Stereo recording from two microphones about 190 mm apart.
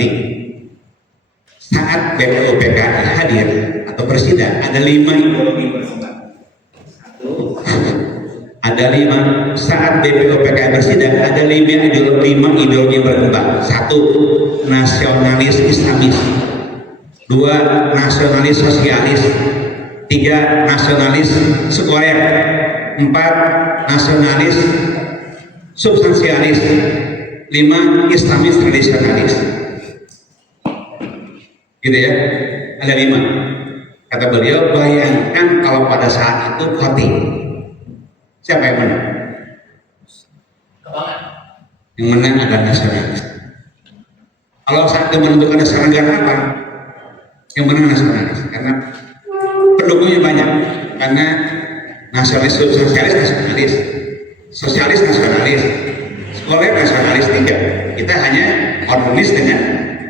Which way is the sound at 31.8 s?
65° left (ahead or behind).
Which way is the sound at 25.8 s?
65° left (ahead or behind).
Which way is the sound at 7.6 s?
65° left (ahead or behind).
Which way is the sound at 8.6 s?
65° left (ahead or behind).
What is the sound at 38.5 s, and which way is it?
A man's voice, 65° left (ahead or behind).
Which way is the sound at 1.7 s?
65° left (ahead or behind).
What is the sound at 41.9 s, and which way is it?
A man's voice, 65° left (ahead or behind).